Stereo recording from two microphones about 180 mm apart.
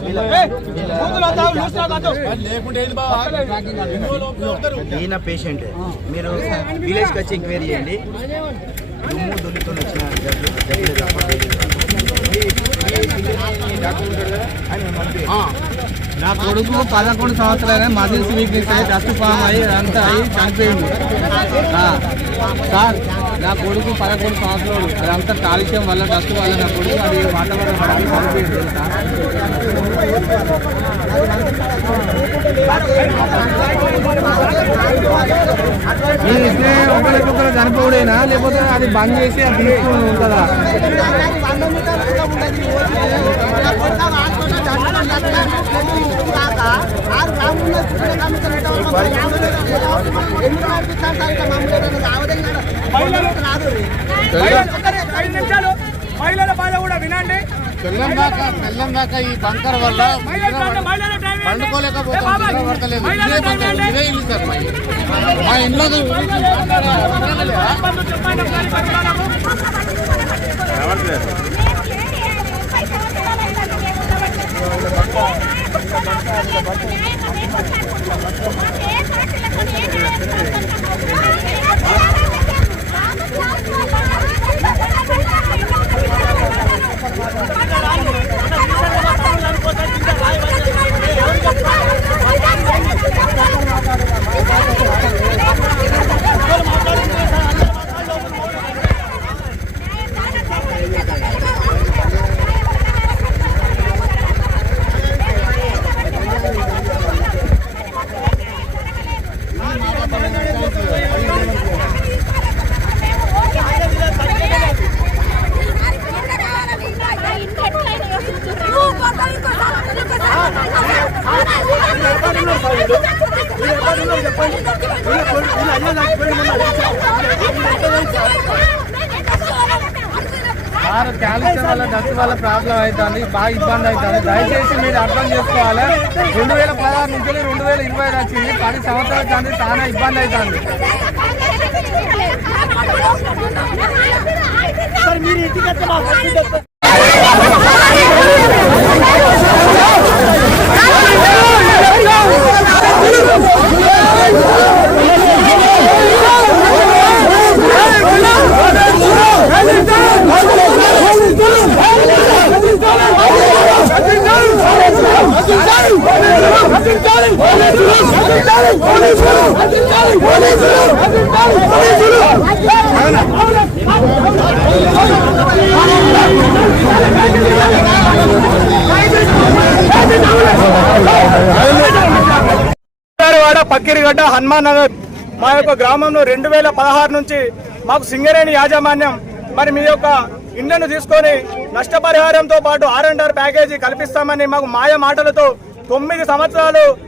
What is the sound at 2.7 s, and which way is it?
Speech, 30° left (ahead or behind).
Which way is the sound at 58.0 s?
20° left (ahead or behind).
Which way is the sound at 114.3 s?
60° left (ahead or behind).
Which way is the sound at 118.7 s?
15° left (ahead or behind).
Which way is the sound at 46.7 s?
15° left (ahead or behind).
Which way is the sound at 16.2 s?
25° right (ahead or behind).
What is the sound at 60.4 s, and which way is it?
Speech, 5° left (ahead or behind).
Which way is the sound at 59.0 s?
25° left (ahead or behind).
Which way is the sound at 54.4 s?
10° left (ahead or behind).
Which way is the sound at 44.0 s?
15° left (ahead or behind).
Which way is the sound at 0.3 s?
10° left (ahead or behind).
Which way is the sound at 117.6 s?
15° left (ahead or behind).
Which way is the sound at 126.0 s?
15° left (ahead or behind).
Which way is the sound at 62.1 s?
5° left (ahead or behind).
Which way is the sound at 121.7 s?
15° left (ahead or behind).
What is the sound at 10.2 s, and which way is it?
Speech, 90° left.